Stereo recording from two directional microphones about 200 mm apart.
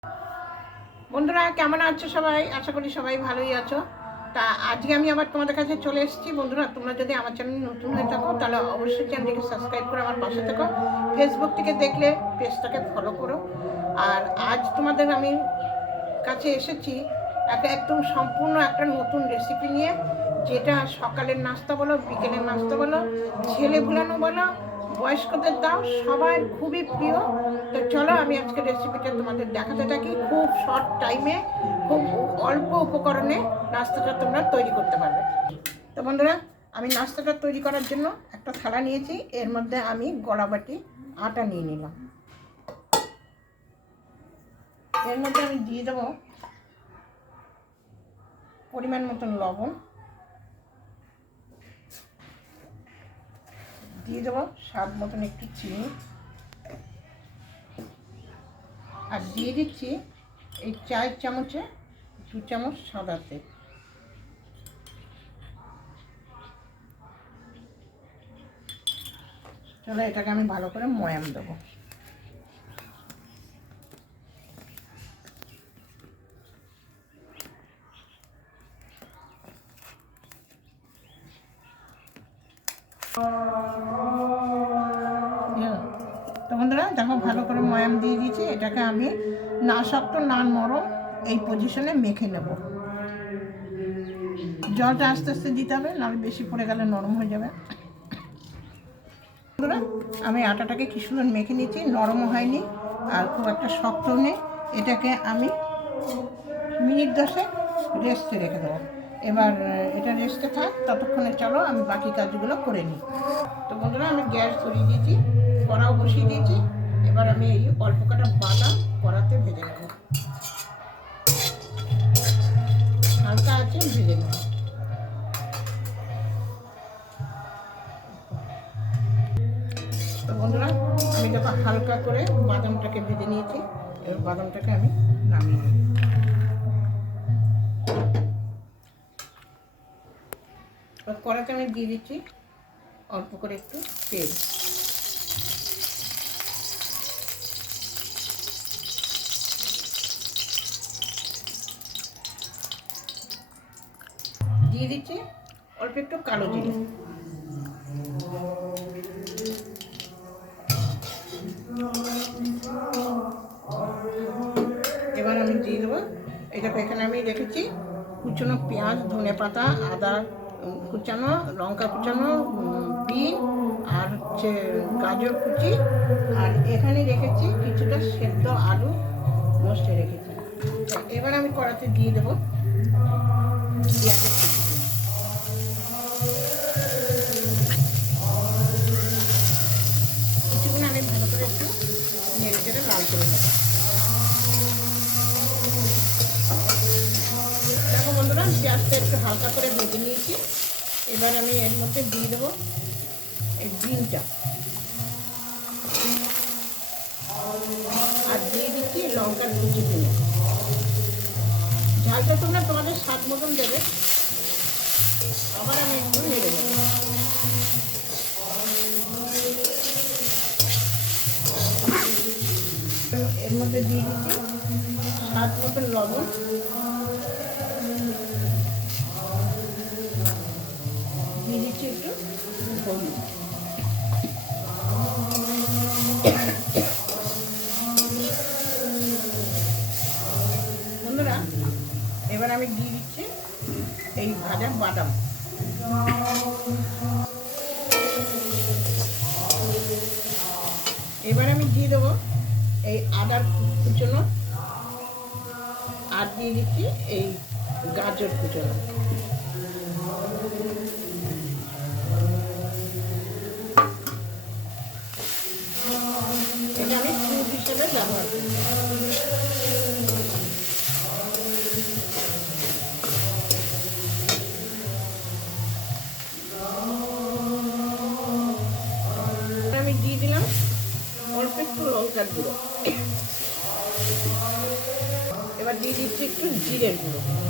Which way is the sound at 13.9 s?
5° right (ahead or behind).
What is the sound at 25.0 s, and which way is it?
A woman's voice, 5° right (ahead or behind).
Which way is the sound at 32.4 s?
5° right (ahead or behind).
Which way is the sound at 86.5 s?
15° right (ahead or behind).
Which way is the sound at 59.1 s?
Centre (ahead or behind).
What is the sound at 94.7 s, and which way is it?
A woman's voice, 15° right (ahead or behind).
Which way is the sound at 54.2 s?
15° right (ahead or behind).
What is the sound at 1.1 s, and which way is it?
A woman's voice, 5° right (ahead or behind).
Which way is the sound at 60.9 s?
Centre (ahead or behind).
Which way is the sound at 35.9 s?
10° right (ahead or behind).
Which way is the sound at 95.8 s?
15° right (ahead or behind).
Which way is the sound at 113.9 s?
25° right (ahead or behind).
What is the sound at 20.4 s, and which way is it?
A woman's voice, 5° right (ahead or behind).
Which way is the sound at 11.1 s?
5° right (ahead or behind).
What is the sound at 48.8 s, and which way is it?
A woman's voice, 10° right (ahead or behind).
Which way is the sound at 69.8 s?
20° right (ahead or behind).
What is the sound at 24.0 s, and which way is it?
Music, 5° right (ahead or behind).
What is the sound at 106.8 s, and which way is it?
A woman's voice, 20° right (ahead or behind).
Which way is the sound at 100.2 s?
10° right (ahead or behind).